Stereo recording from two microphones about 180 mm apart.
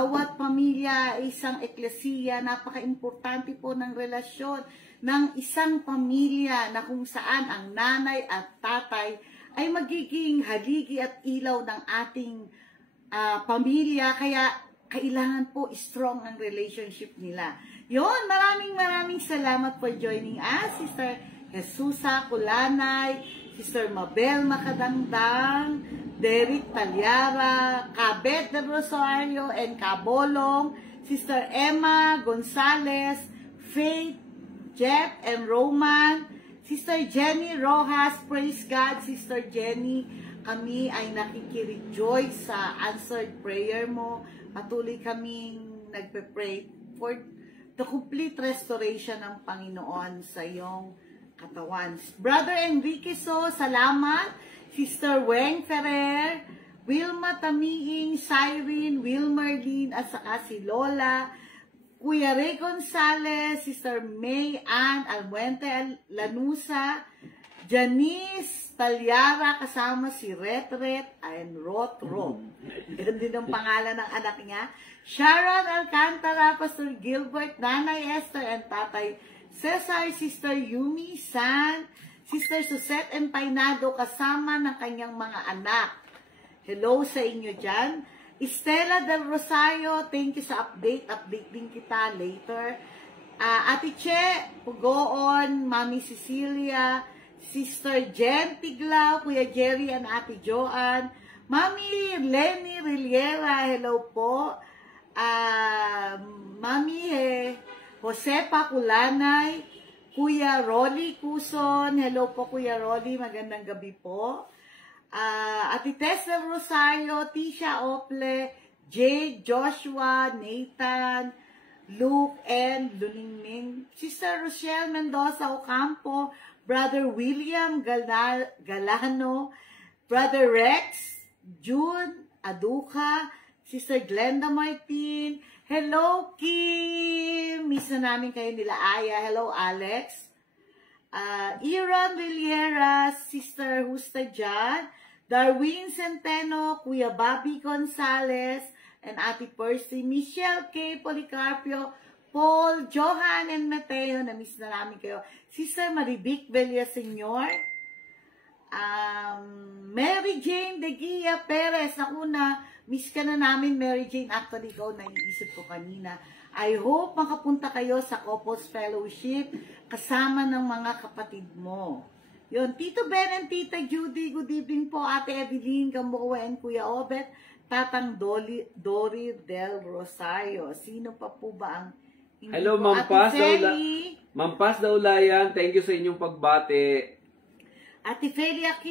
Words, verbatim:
Bawat pamilya, isang eklesiya, napaka-importante po ng relasyon ng isang pamilya na kung saan ang nanay at tatay ay magiging haligi at ilaw ng ating uh, pamilya. Kaya kailangan po strong ang relationship nila. Yon, maraming maraming salamat for joining us, Sister Jesusa Kulanay, Sister Mabel Makadangdang, Derek Talyara, Kabet de Rosario and Kabolong, Sister Emma Gonzalez, Faith, Jeff and Roman, Sister Jenny Rojas, praise God, Sister Jenny, kami ay nakikirejoice sa answered prayer mo. Patuloy kaming nagpe-pray for the complete restoration ng Panginoon sa iyong katawan. Brother Enrique So, salamat. Sister Weng Ferrer, Wilma Tamiing, Cyrene, Wilmerlin, at saka si Lola, Kuya Ray Gonzalez, Sister May Ann Almuente Lanusa, Janice Talyara, kasama si Retret and Rotro. Ganun din ang pangalan ng anak niya. Sharon Alcantara, Pastor Gilbert, Nanay Esther and Tatay Cesar, Sister Yumi San, Sister Susette and Painado, kasama ng kanyang mga anak. Hello sa inyo dyan. Estela del Rosario, thank you sa update. Update din kita later. Uh, Ate Che, Pugoon, Mami Cecilia, Sister Jen Tiglaw, Kuya Jerry and Ate Joanne, Mami Lenny Riliera, hello po. Uh, Mami eh, Josepa Kulanay, Kuya Rolly Cuson, hello po Kuya Rolly, magandang gabi po. Uh, Ate Tessa Rosario, Tisha Ople, Jade, Joshua, Nathan, Luke, and Luningning, Sister Rochelle Mendoza Ocampo, Brother William Gal Galano, Brother Rex, June Aduca, Sister Glenda Martin, hello Kim, miss na namin kayo nila Aya, hello Alex, uh, Iron Villera, Sister Husta Jan, Darwin Centeno, Kuya Bobby Gonzalez, and Ate Percy, Michelle K. Policarpio, Paul, Johan, and Mateo, na-miss na namin kayo. Sister Maribic Villaseñor, um, Mary Jane De Guia Perez, ako na, miss ka na namin, Mary Jane, actually ikaw, naiisip ko kanina. I hope makapunta kayo sa Couples Fellowship, kasama ng mga kapatid mo. Yun, Tito Ben and Tita Judy, good evening po, Ate Evelyn, Gamboa and Kuya Obet, Tatang Dolly, Dory Del Rosario. Sino pa po ba ang hindi hello, po? Mampas Mampas Daulayan, thank you sa inyong pagbate. Ate Felia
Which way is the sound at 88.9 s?
10° left (ahead or behind).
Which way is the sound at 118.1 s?
10° left (ahead or behind).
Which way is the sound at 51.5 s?
10° left (ahead or behind).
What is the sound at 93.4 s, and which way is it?
Speech, 10° left (ahead or behind).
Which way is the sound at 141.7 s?
10° left (ahead or behind).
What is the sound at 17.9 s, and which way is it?
A woman's voice, 10° left (ahead or behind).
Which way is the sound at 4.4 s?
5° left (ahead or behind).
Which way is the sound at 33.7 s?
10° left (ahead or behind).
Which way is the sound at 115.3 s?
10° left (ahead or behind).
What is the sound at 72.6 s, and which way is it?
Speech, 10° right (ahead or behind).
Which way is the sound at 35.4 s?
10° left (ahead or behind).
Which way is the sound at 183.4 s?
Centre (ahead or behind).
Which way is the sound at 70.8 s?
10° left (ahead or behind).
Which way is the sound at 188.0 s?
10° left (ahead or behind).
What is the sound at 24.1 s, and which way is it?
A woman's voice, 5° left (ahead or behind).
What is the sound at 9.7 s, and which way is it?
A woman's voice, 10° left (ahead or behind).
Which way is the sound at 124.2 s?
10° left (ahead or behind).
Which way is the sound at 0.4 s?
10° left (ahead or behind).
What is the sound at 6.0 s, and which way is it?
A woman's voice, 10° left (ahead or behind).